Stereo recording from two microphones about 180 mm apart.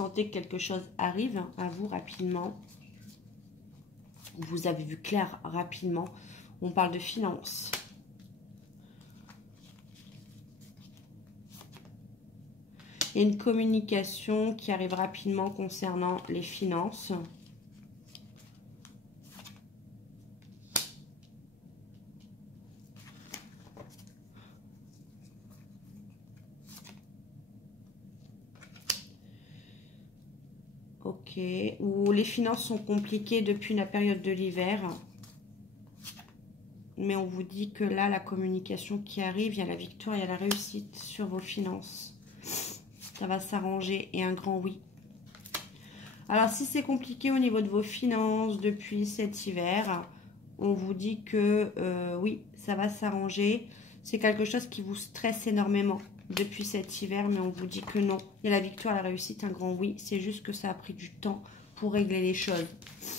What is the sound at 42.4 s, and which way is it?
Speech, 35° left (ahead or behind).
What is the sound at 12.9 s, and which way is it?
Speech, 40° left (ahead or behind).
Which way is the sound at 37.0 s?
40° left (ahead or behind).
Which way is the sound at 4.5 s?
40° left (ahead or behind).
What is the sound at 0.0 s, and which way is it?
Speech, 40° left (ahead or behind).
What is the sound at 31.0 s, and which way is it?
Speech, 40° left (ahead or behind).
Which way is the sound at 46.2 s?
40° left (ahead or behind).